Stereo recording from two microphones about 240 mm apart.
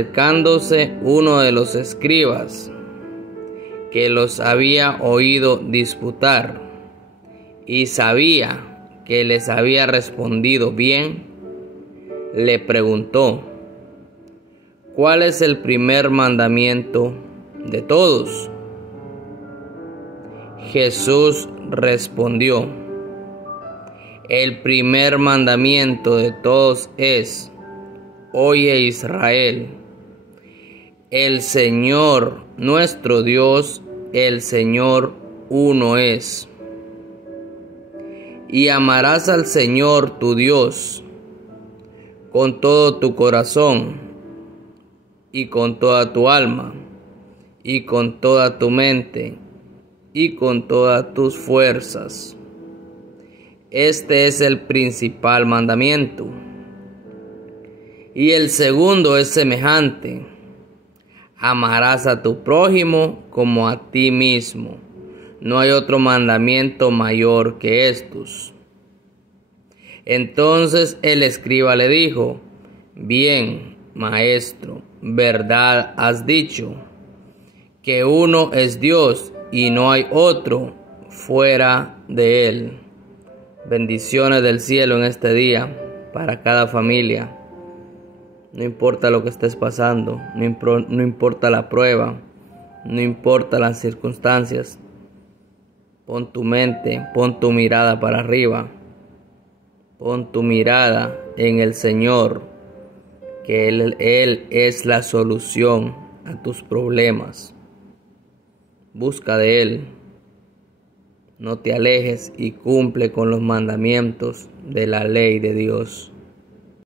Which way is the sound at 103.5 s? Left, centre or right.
Centre.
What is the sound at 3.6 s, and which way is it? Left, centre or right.
Speech, centre.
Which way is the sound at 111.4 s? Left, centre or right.
Centre.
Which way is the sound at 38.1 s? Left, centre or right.
Centre.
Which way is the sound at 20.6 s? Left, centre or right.
Centre.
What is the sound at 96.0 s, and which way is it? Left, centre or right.
A man's voice, centre.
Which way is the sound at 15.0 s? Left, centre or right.
Centre.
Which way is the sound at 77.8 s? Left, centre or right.
Centre.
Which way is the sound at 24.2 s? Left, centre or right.
Centre.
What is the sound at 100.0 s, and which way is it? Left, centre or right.
A man's voice, centre.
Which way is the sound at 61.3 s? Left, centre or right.
Centre.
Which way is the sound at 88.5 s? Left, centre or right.
Centre.